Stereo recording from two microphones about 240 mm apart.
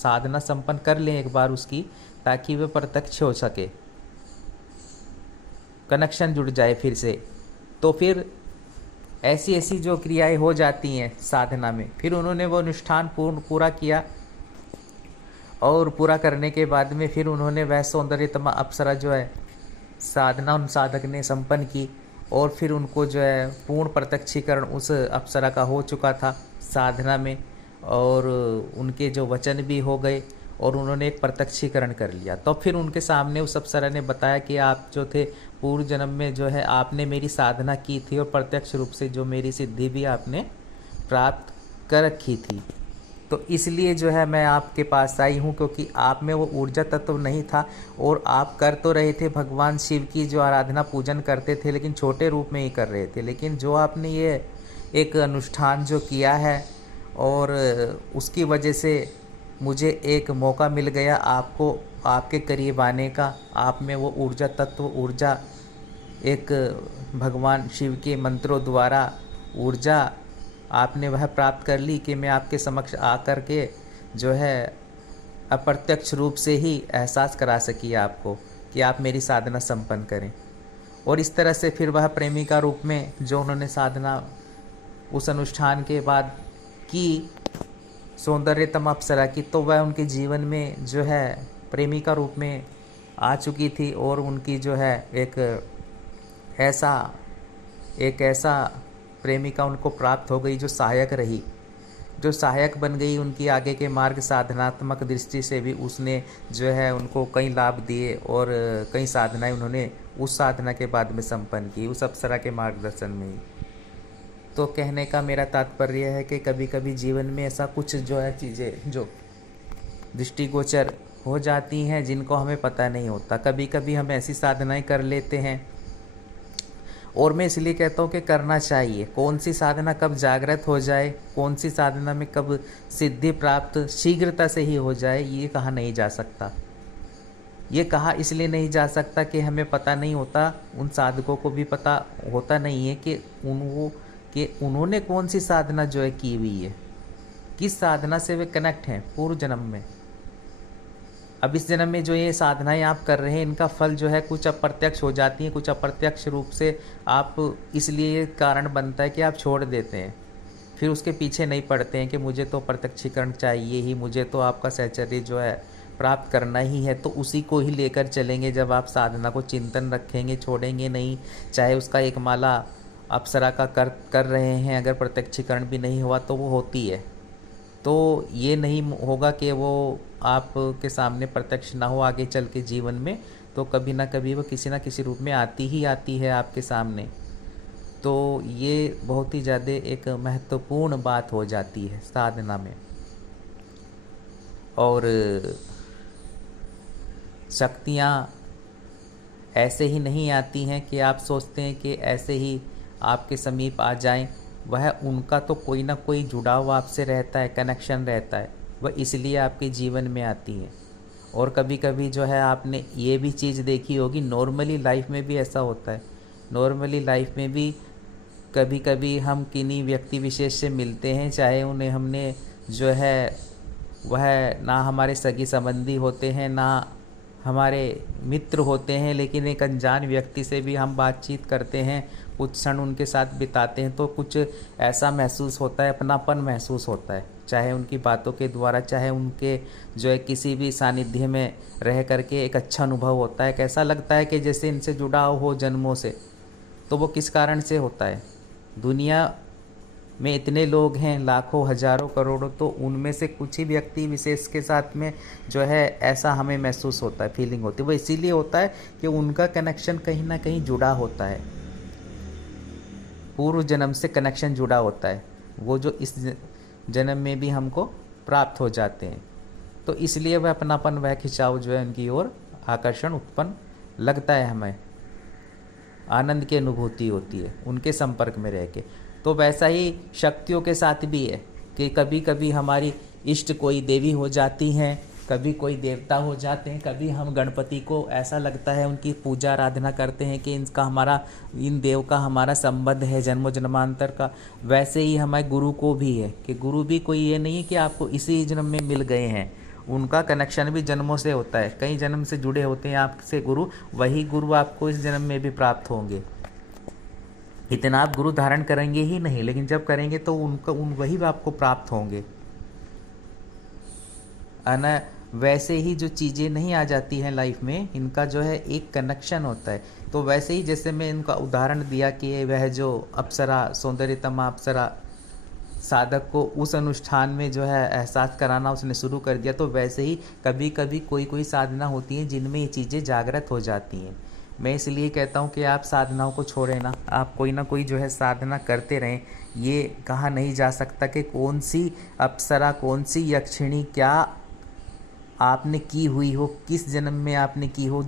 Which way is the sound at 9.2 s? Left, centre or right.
Left.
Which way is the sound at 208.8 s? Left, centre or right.
Left.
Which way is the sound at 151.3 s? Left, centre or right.
Left.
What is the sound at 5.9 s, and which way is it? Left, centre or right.
Speech, left.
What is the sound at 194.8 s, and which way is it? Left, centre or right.
Speech, left.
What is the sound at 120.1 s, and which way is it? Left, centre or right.
Speech, centre.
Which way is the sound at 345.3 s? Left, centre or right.
Centre.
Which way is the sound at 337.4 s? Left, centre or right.
Centre.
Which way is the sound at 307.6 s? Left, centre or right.
Centre.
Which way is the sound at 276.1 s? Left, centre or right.
Centre.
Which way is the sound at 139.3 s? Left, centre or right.
Centre.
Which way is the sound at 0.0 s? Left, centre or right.
Left.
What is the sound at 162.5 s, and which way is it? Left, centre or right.
Speech, left.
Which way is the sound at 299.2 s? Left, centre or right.
Centre.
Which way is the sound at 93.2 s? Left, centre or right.
Centre.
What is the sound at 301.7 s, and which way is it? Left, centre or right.
A woman's voice, centre.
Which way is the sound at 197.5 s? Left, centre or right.
Left.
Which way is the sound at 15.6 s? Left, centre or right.
Centre.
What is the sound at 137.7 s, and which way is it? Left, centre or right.
Speech, centre.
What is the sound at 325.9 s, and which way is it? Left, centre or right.
Speech, centre.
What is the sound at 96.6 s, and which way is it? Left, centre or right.
Speech, centre.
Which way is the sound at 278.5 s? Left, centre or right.
Centre.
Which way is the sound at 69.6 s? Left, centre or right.
Centre.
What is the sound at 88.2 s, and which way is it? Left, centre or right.
Speech, centre.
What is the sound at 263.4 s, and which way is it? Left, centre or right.
Speech, centre.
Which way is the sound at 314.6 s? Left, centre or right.
Centre.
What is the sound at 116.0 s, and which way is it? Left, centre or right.
Speech, centre.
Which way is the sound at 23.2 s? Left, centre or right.
Centre.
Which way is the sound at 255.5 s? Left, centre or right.
Centre.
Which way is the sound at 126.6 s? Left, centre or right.
Centre.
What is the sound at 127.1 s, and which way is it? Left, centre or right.
Speech, centre.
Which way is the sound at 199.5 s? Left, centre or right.
Left.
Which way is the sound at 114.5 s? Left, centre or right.
Centre.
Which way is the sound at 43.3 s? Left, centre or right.
Centre.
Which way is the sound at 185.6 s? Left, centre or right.
Left.